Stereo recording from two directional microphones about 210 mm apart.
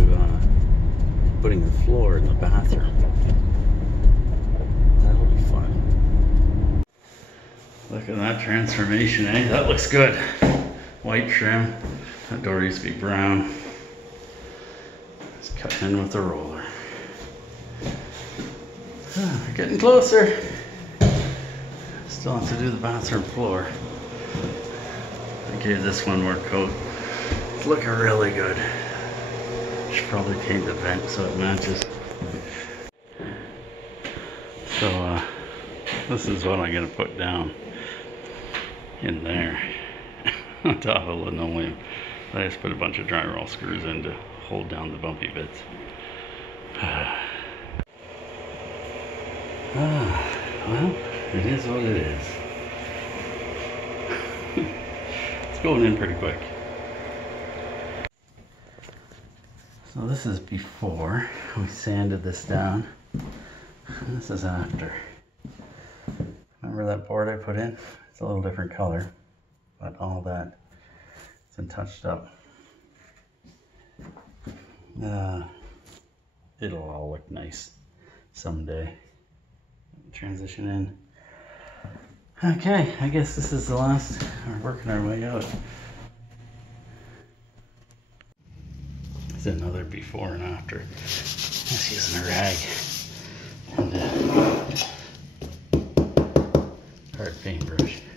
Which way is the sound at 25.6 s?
5° left (ahead or behind).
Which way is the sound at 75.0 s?
15° right (ahead or behind).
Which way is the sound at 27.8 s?
5° left (ahead or behind).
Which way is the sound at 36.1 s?
10° left (ahead or behind).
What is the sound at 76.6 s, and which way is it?
Speech, 20° right (ahead or behind).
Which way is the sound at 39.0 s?
10° left (ahead or behind).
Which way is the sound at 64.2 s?
15° right (ahead or behind).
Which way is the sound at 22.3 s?
15° left (ahead or behind).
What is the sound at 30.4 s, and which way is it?
Speech, 10° left (ahead or behind).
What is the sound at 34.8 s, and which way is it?
Speech, 5° right (ahead or behind).